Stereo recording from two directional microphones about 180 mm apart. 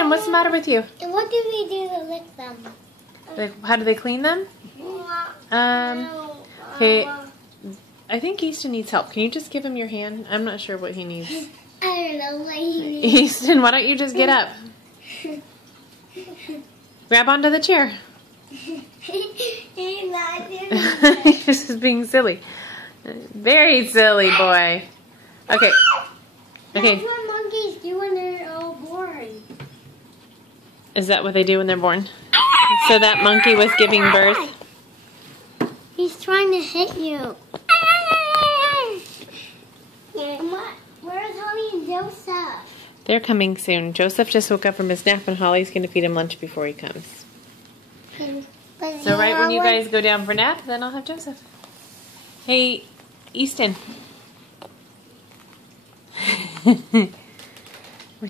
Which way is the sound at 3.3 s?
20° left (ahead or behind).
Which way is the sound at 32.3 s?
10° left (ahead or behind).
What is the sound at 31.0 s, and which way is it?
A woman's voice, 35° left (ahead or behind).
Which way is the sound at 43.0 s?
35° left (ahead or behind).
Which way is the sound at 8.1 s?
25° left (ahead or behind).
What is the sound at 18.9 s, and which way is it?
Speech, 45° left (ahead or behind).